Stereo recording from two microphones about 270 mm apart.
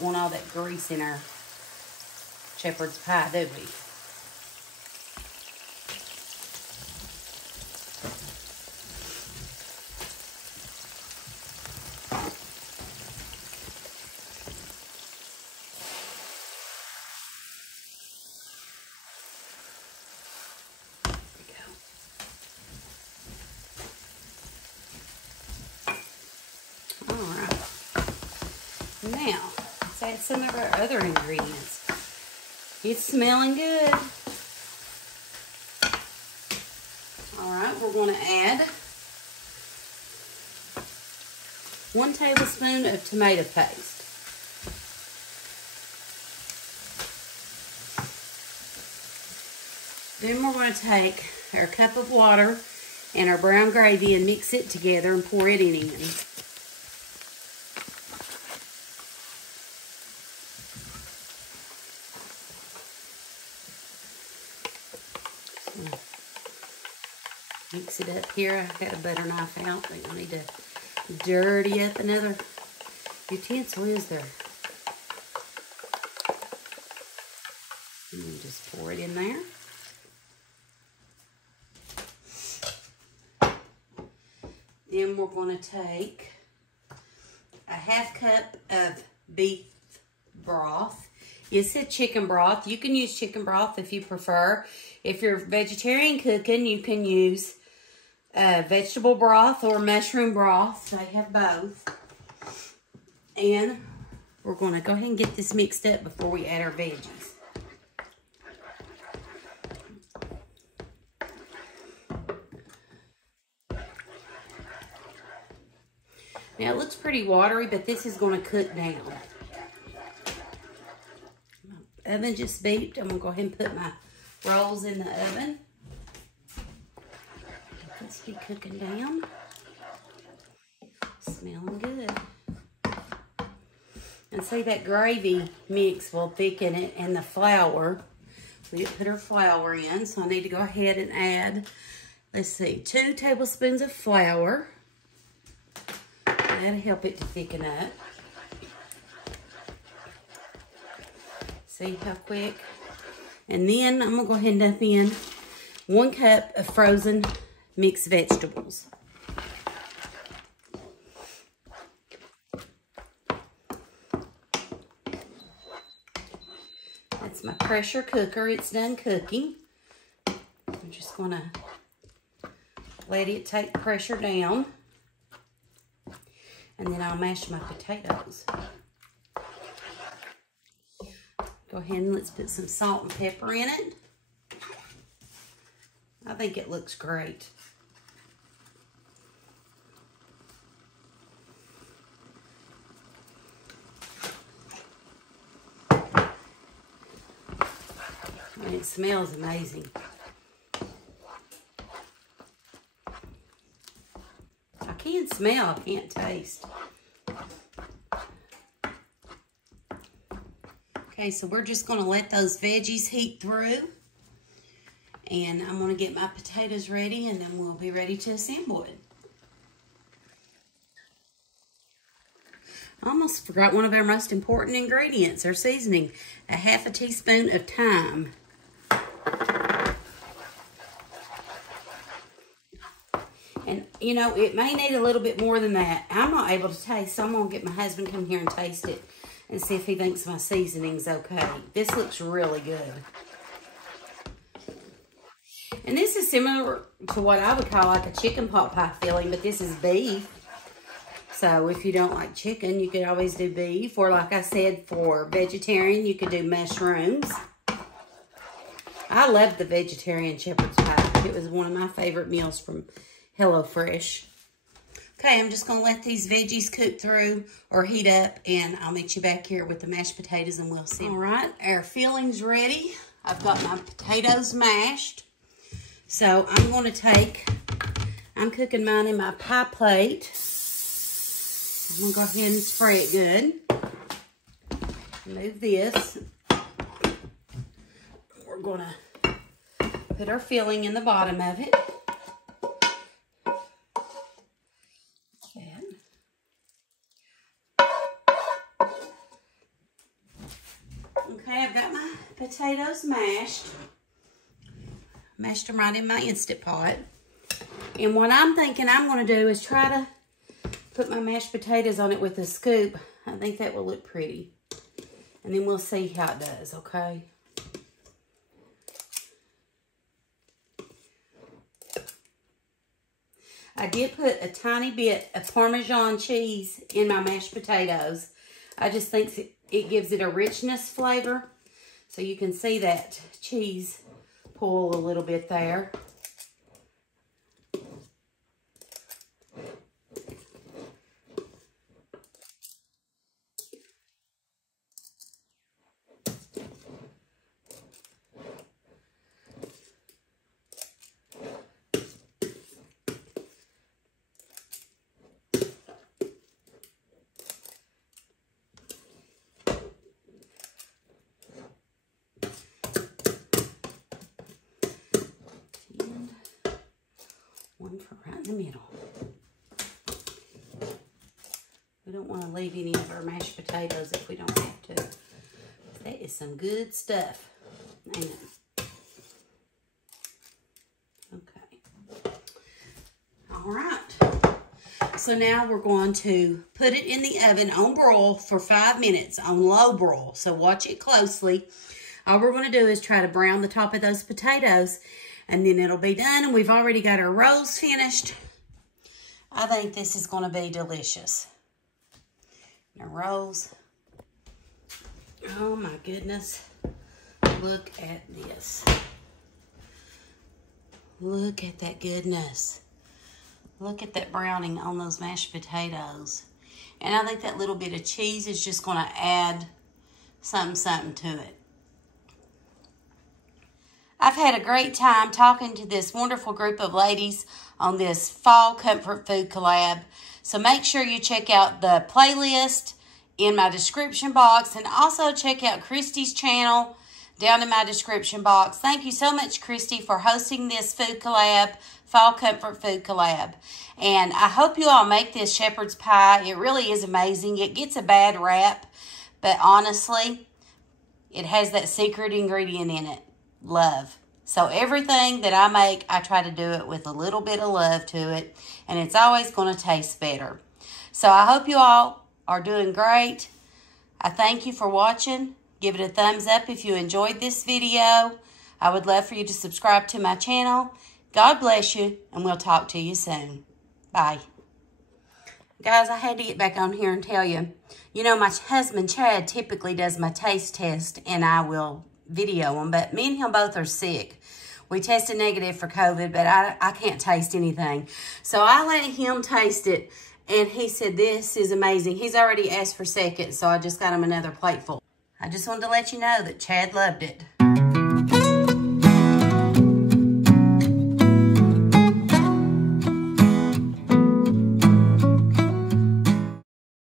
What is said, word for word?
want all that grease in our shepherd's pie, do we? Now, let's add some of our other ingredients. It's smelling good. Alright, we're going to add one tablespoon of tomato paste. Then we're going to take our cup of water and our brown gravy and mix it together and pour it in. Mix it up here. I've got a butter knife out, but you'll need to dirty up another utensil, is there? And just pour it in there. Then we're going to take a half cup of beef broth. It's a chicken broth. You can use chicken broth if you prefer. If you're vegetarian cooking, you can use uh, vegetable broth or mushroom broth. They have both. And we're going to go ahead and get this mixed up before we add our veggies. Now, it looks pretty watery, but this is going to cook down. My oven just beeped. I'm going to go ahead and put my rolls in the oven. Let's keep cooking down. Smelling good. And see, that gravy mix will thicken it, and the flour. We didn't put our flour in, so I need to go ahead and add, let's see, two tablespoons of flour. That'll help it to thicken up. See how quick? And then I'm going to go ahead and dump in one cup of frozen mixed vegetables. That's my pressure cooker. It's done cooking. I'm just going to let it take pressure down. And then I'll mash my potatoes. Go ahead and let's put some salt and pepper in it. I think it looks great. And it smells amazing. I can smell, I can't taste. Okay, so we're just going to let those veggies heat through. And I'm going to get my potatoes ready, and then we'll be ready to assemble it. I almost forgot one of our most important ingredients, our seasoning. A half a teaspoon of thyme. And, you know, it may need a little bit more than that. I'm not able to taste, so I'm going to get my husband to come here and taste it and see if he thinks my seasoning's okay. This looks really good. And this is similar to what I would call like a chicken pot pie filling, but this is beef. So if you don't like chicken, you could always do beef. Or like I said, for vegetarian, you could do mushrooms. I loved the vegetarian shepherd's pie. It was one of my favorite meals from HelloFresh. Okay, I'm just going to let these veggies cook through or heat up, and I'll meet you back here with the mashed potatoes, and we'll see. All right, our filling's ready. I've got my potatoes mashed. So I'm going to take, I'm cooking mine in my pie plate. I'm going to go ahead and spray it good. Move this. We're going to put our filling in the bottom of it. Okay, I've got my potatoes mashed. Mashed them right in my Instant Pot. And what I'm thinking I'm going to do is try to put my mashed potatoes on it with a scoop. I think that will look pretty. And then we'll see how it does, okay? I did put a tiny bit of Parmesan cheese in my mashed potatoes. I just think it gives it a richness flavor. So you can see that cheese pull a little bit there. One for right in the middle. We don't want to leave any of our mashed potatoes if we don't have to. That is some good stuff. Ain't it? Okay. All right. So now we're going to put it in the oven on broil for five minutes on low broil. So watch it closely. All we're going to do is try to brown the top of those potatoes, and then it'll be done, and we've already got our rolls finished. I think this is going to be delicious. Our rolls. Oh my goodness. Look at this. Look at that goodness. Look at that browning on those mashed potatoes. And I think that little bit of cheese is just going to add something, something to it. I've had a great time talking to this wonderful group of ladies on this fall comfort food collab. So make sure you check out the playlist in my description box, and also check out Christy's channel down in my description box. Thank you so much, Christy, for hosting this food collab, fall comfort food collab. And I hope you all make this shepherd's pie. It really is amazing. It gets a bad rap, but honestly, it has that secret ingredient in it. Love. So everything that I make, I try to do it with a little bit of love to it, and it's always going to taste better. So I hope you all are doing great. I thank you for watching. Give it a thumbs up if you enjoyed this video. I would love for you to subscribe to my channel. God bless you, and we'll talk to you soon. Bye. Guys, I had to get back on here and tell you, you know, my husband Chad typically does my taste test, and I will video them, but me and him both are sick. We tested negative for COVID, but I, I can't taste anything. So I let him taste it, and he said, this is amazing. He's already asked for seconds, so I just got him another plateful. I just wanted to let you know that Chad loved it.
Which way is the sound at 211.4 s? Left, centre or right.
Left.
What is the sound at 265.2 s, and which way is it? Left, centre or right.
A woman's voice, left.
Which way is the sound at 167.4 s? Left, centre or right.
Left.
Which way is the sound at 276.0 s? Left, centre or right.
Left.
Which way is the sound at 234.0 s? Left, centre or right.
Left.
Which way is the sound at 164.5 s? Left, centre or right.
Centre.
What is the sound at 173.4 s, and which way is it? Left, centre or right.
Speech, left.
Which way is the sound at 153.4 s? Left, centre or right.
Left.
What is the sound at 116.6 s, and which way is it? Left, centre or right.
A woman's voice, left.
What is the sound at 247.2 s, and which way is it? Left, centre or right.
Speech, left.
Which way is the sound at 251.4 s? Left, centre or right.
Left.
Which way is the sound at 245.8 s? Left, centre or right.
Left.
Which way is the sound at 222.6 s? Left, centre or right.
Left.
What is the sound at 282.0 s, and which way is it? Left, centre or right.
Speech, left.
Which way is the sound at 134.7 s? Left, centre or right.
Left.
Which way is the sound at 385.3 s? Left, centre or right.
Left.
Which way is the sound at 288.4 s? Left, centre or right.
Left.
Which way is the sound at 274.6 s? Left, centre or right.
Left.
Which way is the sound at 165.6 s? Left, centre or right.
Centre.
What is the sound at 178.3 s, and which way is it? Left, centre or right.
Chopping, centre.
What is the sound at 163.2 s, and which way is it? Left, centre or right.
Chopping, centre.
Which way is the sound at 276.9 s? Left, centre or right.
Left.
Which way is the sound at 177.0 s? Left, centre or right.
Left.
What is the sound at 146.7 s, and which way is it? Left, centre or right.
Speech, left.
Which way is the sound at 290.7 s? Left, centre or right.
Left.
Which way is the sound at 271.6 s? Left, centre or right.
Left.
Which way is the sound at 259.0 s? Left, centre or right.
Left.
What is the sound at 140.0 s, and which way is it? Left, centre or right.
Speech, left.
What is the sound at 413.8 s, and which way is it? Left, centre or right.
Speech, centre.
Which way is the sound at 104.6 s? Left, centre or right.
Left.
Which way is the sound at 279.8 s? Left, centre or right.
Left.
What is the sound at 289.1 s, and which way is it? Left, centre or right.
Dishes, centre.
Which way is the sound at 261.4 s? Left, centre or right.
Left.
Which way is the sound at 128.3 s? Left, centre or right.
Left.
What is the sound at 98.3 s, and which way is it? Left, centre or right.
Speech, left.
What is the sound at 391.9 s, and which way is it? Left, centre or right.
Speech, left.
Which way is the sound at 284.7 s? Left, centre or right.
Centre.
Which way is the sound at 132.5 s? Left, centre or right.
Centre.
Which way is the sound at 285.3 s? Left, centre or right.
Left.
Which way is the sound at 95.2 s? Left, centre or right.
Left.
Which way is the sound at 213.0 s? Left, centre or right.
Left.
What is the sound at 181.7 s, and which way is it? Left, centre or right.
Speech, left.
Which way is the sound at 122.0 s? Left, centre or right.
Left.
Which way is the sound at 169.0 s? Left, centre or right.
Left.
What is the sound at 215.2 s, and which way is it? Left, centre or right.
A woman's voice, left.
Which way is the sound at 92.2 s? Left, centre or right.
Left.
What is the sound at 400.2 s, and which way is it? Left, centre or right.
Speech, centre.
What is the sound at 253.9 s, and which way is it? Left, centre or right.
A woman's voice, left.